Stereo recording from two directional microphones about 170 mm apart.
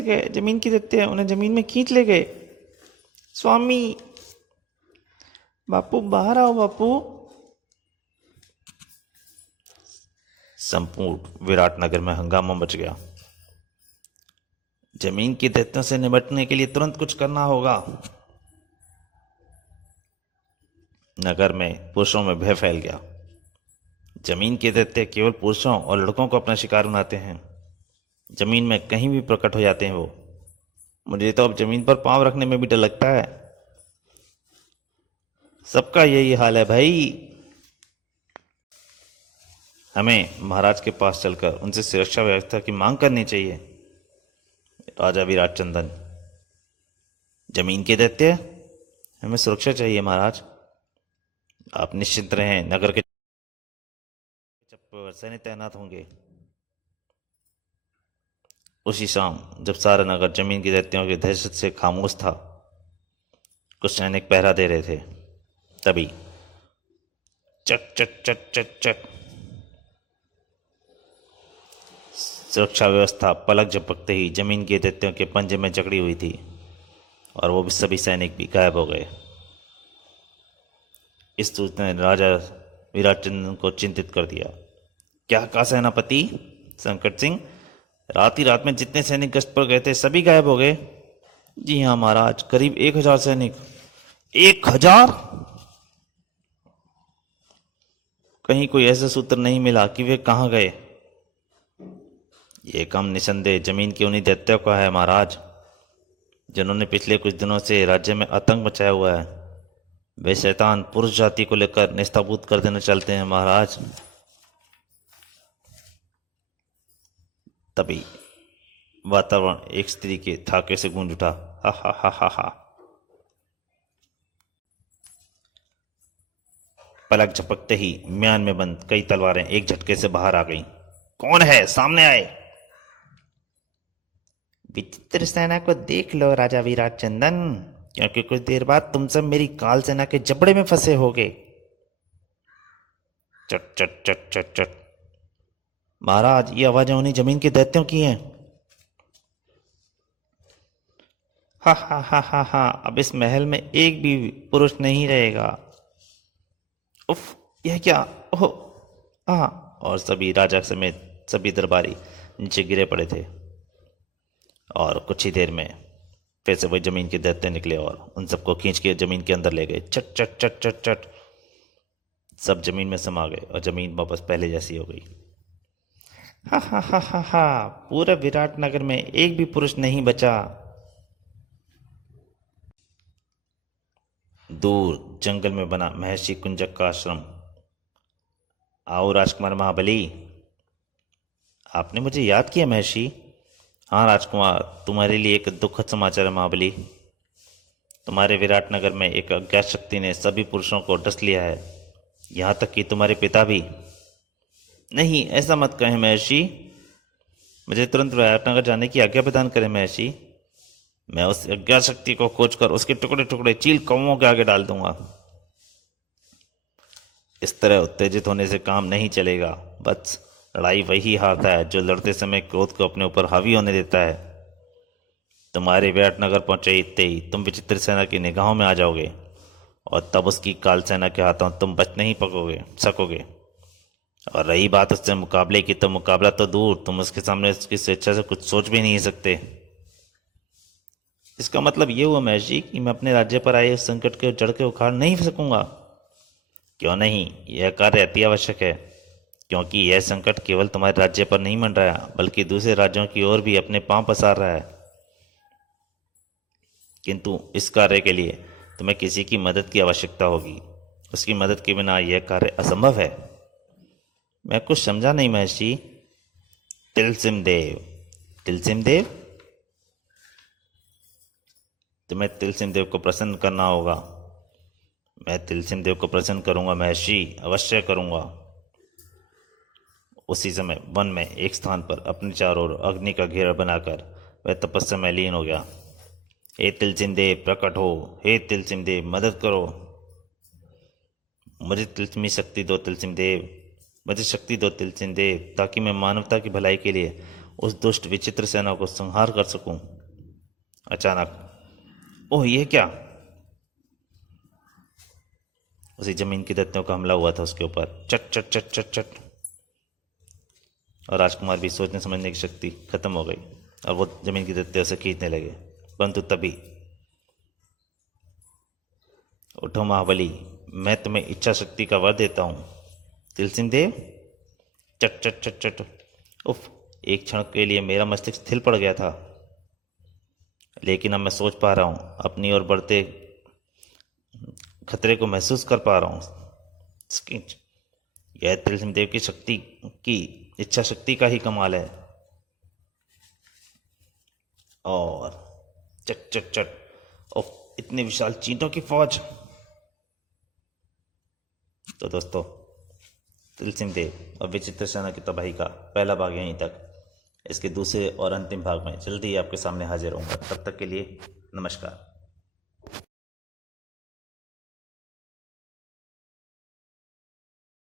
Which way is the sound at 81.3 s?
55° right (ahead or behind).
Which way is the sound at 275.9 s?
55° right (ahead or behind).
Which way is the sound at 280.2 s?
55° right (ahead or behind).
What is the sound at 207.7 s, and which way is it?
Speech, 55° right (ahead or behind).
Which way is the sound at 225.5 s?
55° right (ahead or behind).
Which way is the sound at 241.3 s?
55° right (ahead or behind).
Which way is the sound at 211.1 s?
55° right (ahead or behind).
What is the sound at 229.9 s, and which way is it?
Speech, 55° right (ahead or behind).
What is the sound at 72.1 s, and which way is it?
A man's voice, 55° right (ahead or behind).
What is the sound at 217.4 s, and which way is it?
Speech, 55° right (ahead or behind).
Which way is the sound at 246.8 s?
55° right (ahead or behind).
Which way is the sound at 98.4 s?
55° right (ahead or behind).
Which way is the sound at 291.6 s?
55° right (ahead or behind).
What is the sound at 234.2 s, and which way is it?
Speech, 60° right (ahead or behind).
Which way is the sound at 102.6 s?
60° right (ahead or behind).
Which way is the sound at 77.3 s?
60° right (ahead or behind).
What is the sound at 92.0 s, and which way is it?
Speech, 55° right (ahead or behind).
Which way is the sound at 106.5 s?
55° right (ahead or behind).